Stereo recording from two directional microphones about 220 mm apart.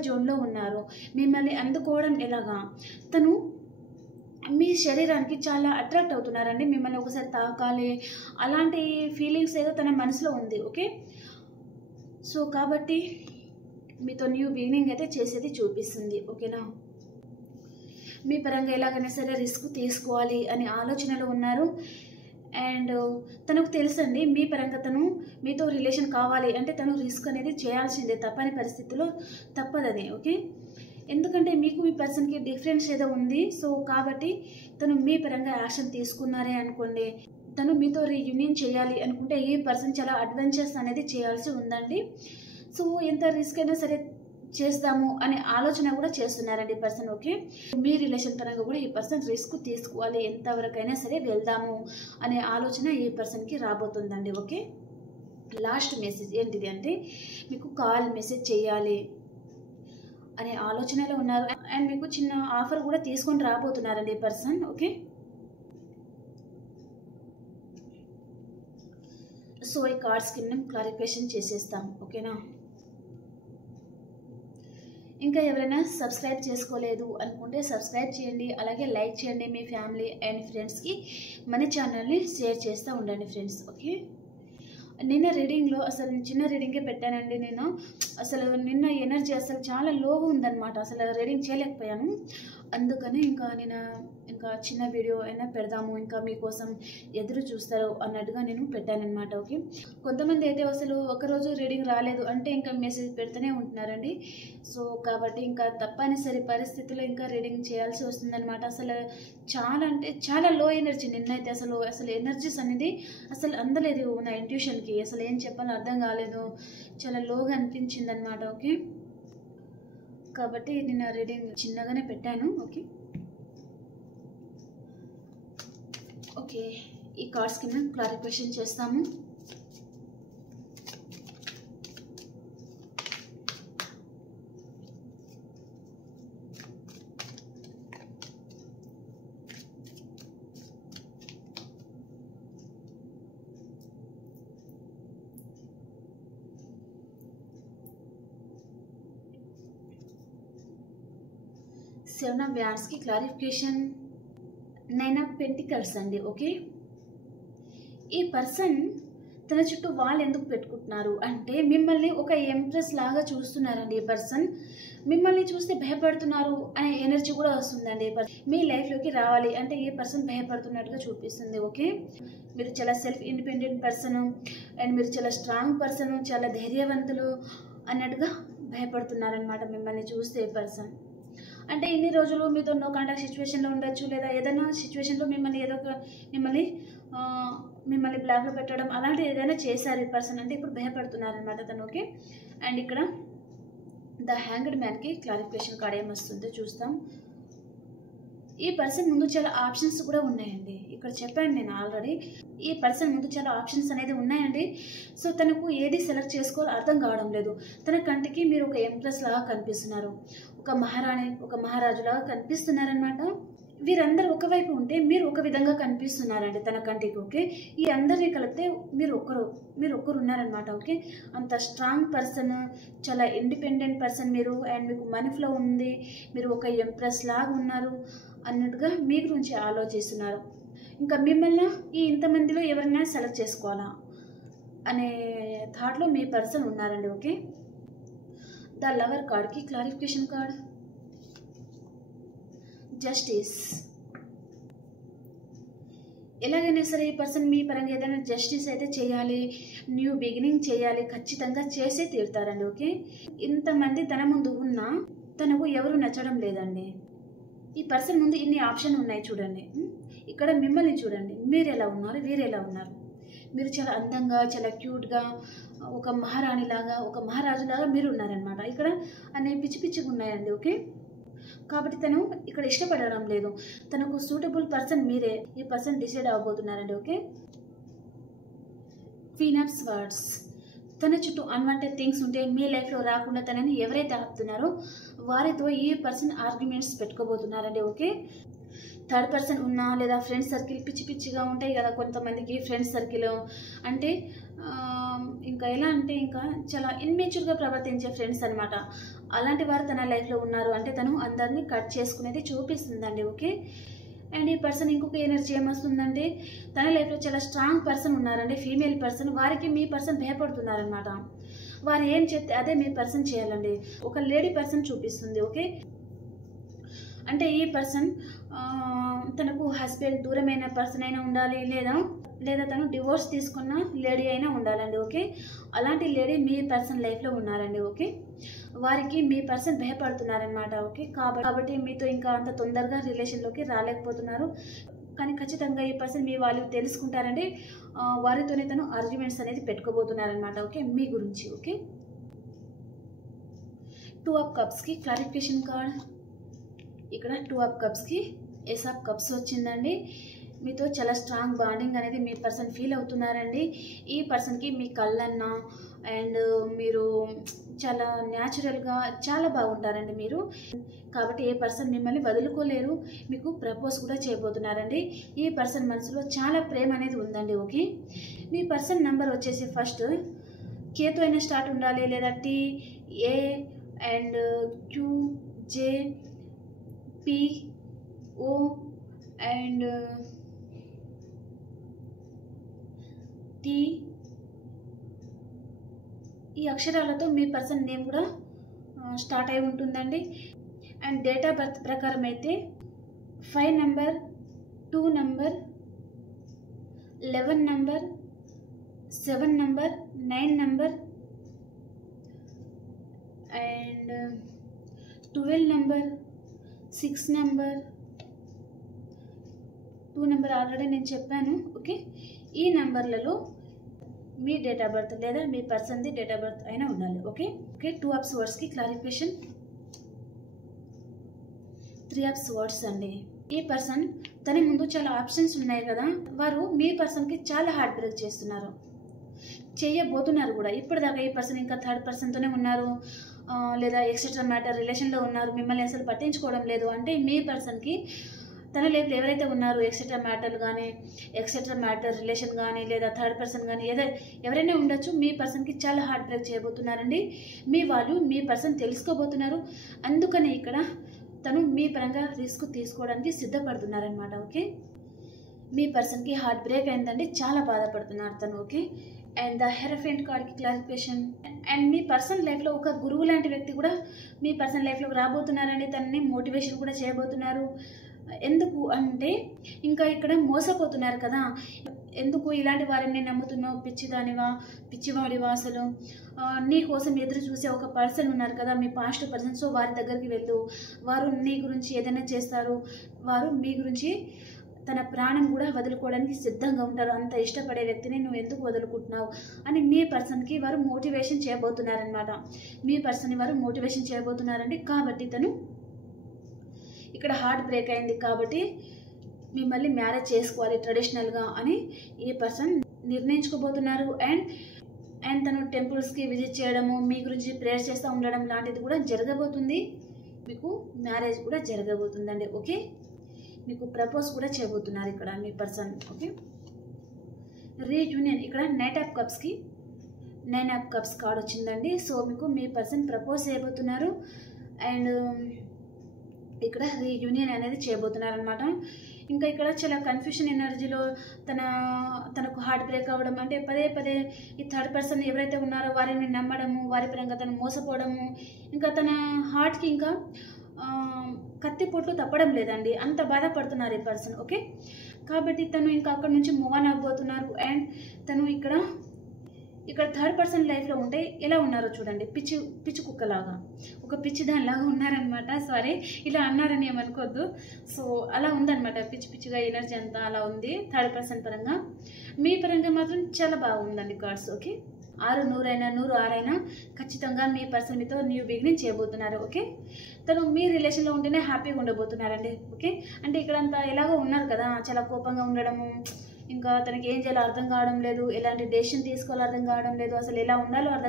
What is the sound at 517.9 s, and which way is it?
A woman's voice, 35° right (ahead or behind).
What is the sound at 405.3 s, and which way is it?
A woman's voice, 35° right (ahead or behind).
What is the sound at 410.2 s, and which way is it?
A woman's voice, 35° right (ahead or behind).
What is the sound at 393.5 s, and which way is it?
A woman's voice, 35° right (ahead or behind).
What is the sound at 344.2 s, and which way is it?
A woman's voice, 30° right (ahead or behind).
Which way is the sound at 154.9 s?
35° right (ahead or behind).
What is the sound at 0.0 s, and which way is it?
A woman's voice, 35° right (ahead or behind).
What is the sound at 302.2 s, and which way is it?
A woman's voice, 35° right (ahead or behind).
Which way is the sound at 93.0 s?
35° right (ahead or behind).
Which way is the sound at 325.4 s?
35° right (ahead or behind).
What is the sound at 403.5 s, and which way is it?
Music, 35° right (ahead or behind).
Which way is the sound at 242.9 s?
35° right (ahead or behind).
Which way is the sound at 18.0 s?
35° right (ahead or behind).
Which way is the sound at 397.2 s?
35° right (ahead or behind).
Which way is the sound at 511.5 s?
35° right (ahead or behind).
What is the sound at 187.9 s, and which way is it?
A woman's voice, 35° right (ahead or behind).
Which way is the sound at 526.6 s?
35° right (ahead or behind).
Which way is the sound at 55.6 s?
35° right (ahead or behind).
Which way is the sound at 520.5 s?
35° right (ahead or behind).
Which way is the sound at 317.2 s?
30° right (ahead or behind).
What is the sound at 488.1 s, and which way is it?
A woman's voice, 35° right (ahead or behind).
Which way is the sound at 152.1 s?
40° right (ahead or behind).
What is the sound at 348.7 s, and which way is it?
A woman's voice, 35° right (ahead or behind).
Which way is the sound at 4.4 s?
35° right (ahead or behind).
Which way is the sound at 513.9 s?
35° right (ahead or behind).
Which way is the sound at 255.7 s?
35° right (ahead or behind).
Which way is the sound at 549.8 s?
35° right (ahead or behind).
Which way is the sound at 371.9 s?
35° right (ahead or behind).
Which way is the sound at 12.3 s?
35° right (ahead or behind).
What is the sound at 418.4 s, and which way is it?
A woman's voice, 35° right (ahead or behind).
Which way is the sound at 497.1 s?
35° right (ahead or behind).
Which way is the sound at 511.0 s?
35° right (ahead or behind).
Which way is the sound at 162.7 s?
35° right (ahead or behind).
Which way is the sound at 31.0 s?
35° right (ahead or behind).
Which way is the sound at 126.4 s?
40° right (ahead or behind).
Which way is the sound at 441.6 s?
35° right (ahead or behind).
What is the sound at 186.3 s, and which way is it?
A woman's voice, 35° right (ahead or behind).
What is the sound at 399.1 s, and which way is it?
A woman's voice, 35° right (ahead or behind).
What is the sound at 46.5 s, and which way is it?
A woman's voice, 35° right (ahead or behind).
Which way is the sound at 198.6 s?
35° right (ahead or behind).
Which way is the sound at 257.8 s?
40° right (ahead or behind).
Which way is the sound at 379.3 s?
35° right (ahead or behind).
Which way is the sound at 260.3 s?
40° right (ahead or behind).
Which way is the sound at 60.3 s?
30° right (ahead or behind).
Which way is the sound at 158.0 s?
35° right (ahead or behind).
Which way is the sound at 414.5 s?
35° right (ahead or behind).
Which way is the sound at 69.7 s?
35° right (ahead or behind).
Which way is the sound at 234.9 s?
35° right (ahead or behind).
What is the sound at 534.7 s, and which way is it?
A woman's voice, 35° right (ahead or behind).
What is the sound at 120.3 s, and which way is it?
A woman's voice, 35° right (ahead or behind).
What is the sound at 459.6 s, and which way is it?
A woman's voice, 40° right (ahead or behind).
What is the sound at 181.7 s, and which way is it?
A woman's voice, 35° right (ahead or behind).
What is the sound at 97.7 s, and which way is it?
A woman's voice, 30° right (ahead or behind).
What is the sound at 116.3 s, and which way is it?
A woman's voice, 35° right (ahead or behind).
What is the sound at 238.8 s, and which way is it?
A woman's voice, 35° right (ahead or behind).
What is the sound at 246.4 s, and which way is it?
A woman's voice, 35° right (ahead or behind).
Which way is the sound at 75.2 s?
30° right (ahead or behind).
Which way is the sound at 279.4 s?
35° right (ahead or behind).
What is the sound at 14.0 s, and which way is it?
A woman's voice, 35° right (ahead or behind).